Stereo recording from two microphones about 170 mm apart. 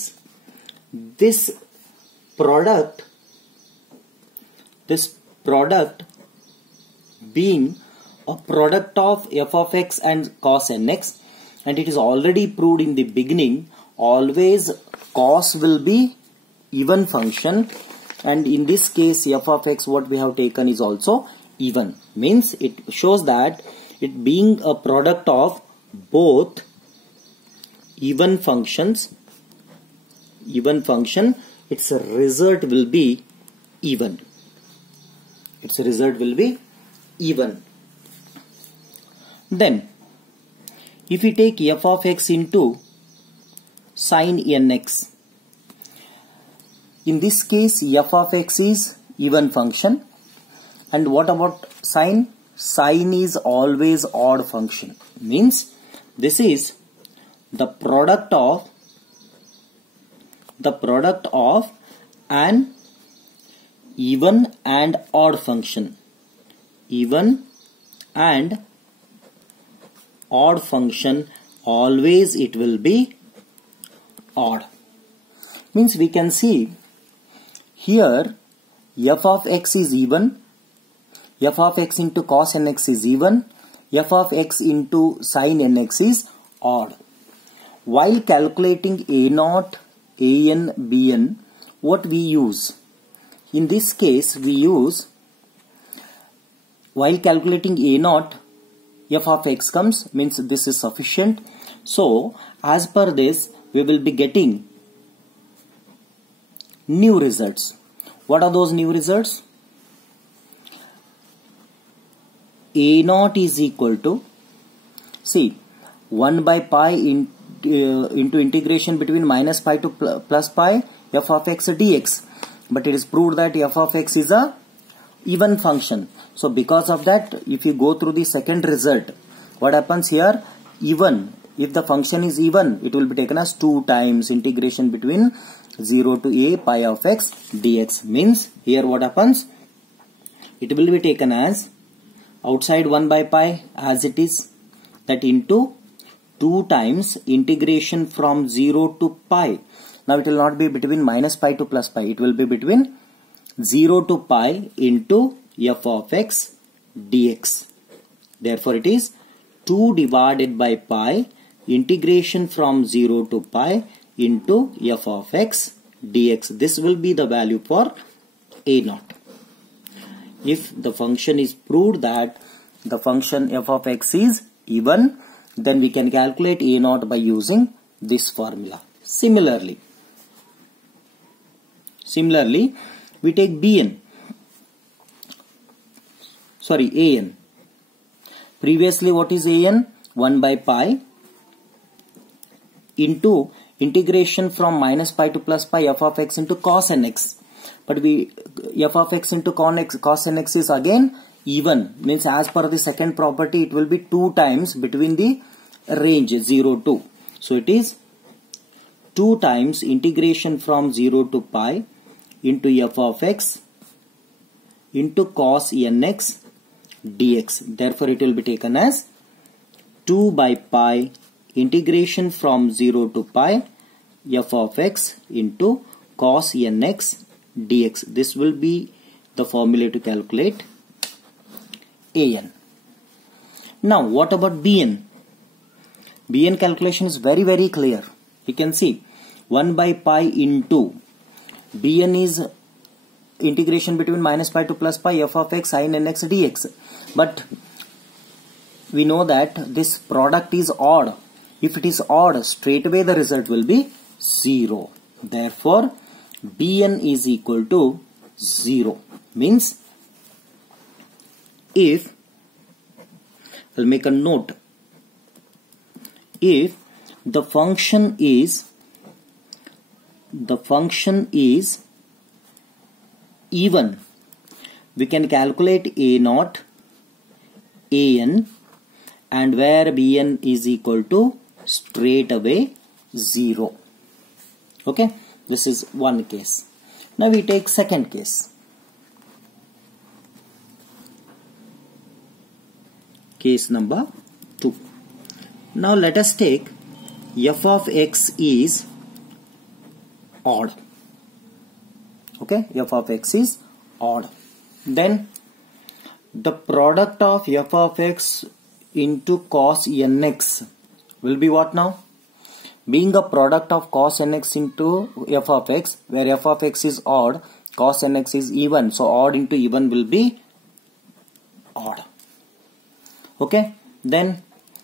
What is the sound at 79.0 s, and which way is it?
Speech, 25° left (ahead or behind).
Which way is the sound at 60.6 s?
45° left (ahead or behind).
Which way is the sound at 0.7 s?
45° left (ahead or behind).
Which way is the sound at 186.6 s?
35° left (ahead or behind).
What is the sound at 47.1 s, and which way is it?
Speech, 25° left (ahead or behind).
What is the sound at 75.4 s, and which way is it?
Speech, 20° left (ahead or behind).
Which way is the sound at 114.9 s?
25° left (ahead or behind).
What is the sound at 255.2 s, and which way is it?
Speech, 30° left (ahead or behind).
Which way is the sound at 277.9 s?
45° left (ahead or behind).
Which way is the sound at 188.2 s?
30° left (ahead or behind).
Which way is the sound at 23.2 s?
35° left (ahead or behind).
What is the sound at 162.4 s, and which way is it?
Speech, 45° left (ahead or behind).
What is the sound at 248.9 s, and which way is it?
Speech, 25° left (ahead or behind).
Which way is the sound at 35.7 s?
45° left (ahead or behind).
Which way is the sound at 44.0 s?
40° left (ahead or behind).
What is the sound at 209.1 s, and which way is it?
Speech, 40° left (ahead or behind).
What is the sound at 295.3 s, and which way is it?
Speech, 50° left (ahead or behind).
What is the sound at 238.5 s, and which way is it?
Speech, 35° left (ahead or behind).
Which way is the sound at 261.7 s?
45° left (ahead or behind).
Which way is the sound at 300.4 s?
50° left (ahead or behind).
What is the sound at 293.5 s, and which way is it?
Speech, 55° left (ahead or behind).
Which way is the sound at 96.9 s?
30° left (ahead or behind).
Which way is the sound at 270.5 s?
45° left (ahead or behind).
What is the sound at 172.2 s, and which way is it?
Speech, 25° left (ahead or behind).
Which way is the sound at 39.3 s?
35° left (ahead or behind).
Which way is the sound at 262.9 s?
45° left (ahead or behind).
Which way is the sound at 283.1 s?
25° left (ahead or behind).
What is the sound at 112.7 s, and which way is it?
Speech, 35° left (ahead or behind).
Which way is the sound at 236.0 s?
40° left (ahead or behind).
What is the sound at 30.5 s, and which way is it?
Speech, 45° left (ahead or behind).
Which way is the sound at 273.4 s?
45° left (ahead or behind).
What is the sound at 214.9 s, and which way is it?
Speech, 40° left (ahead or behind).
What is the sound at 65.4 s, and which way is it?
Speech, 45° left (ahead or behind).